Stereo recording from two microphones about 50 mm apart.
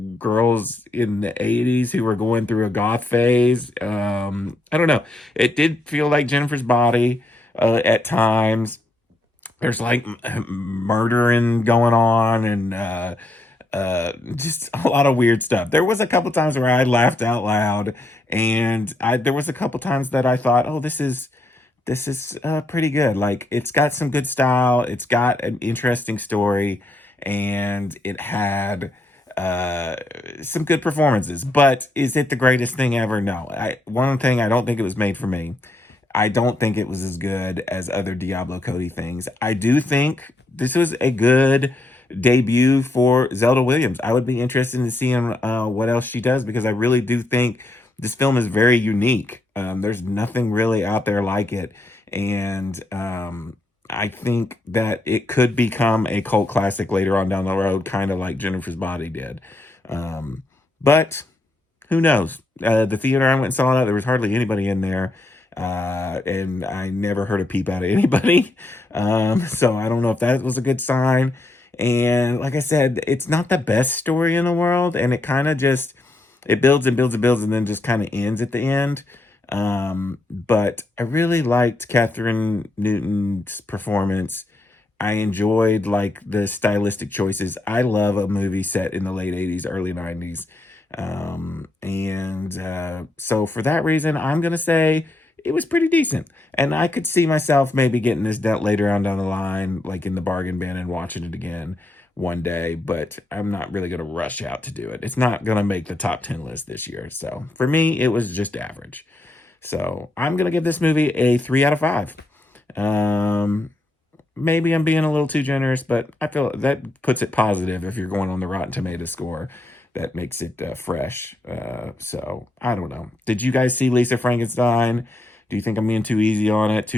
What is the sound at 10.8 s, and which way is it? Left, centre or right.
Speech, left.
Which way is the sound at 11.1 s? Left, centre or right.
Left.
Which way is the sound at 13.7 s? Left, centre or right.
Left.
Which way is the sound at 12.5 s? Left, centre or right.
Left.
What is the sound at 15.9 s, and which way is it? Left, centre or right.
Speech, left.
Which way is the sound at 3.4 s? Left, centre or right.
Left.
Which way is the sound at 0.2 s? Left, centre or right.
Left.